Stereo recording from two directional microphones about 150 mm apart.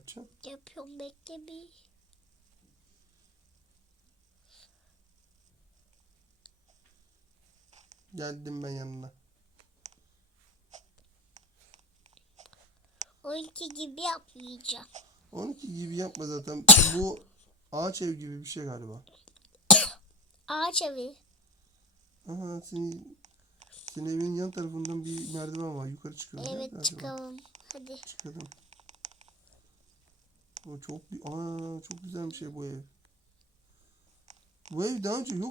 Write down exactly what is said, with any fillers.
Yapıyorum, bekle bir. Geldim ben yanına. on iki gibi yapmayacağım. on iki gibi yapma zaten. Bu ağaç ev gibi bir şey galiba. Ağaç evi. Aha, senin, senin evin yan tarafından bir merdiven var. Yukarı çıkıyor. Evet, merdiven. Çıkalım. Hadi. Çıkalım. O çok, aa, çok güzel bir şey bu ev. Bu ev daha önce yok.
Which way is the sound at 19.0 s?
5° left (ahead or behind).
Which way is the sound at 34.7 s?
20° right (ahead or behind).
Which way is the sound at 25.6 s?
20° right (ahead or behind).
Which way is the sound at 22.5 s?
25° right (ahead or behind).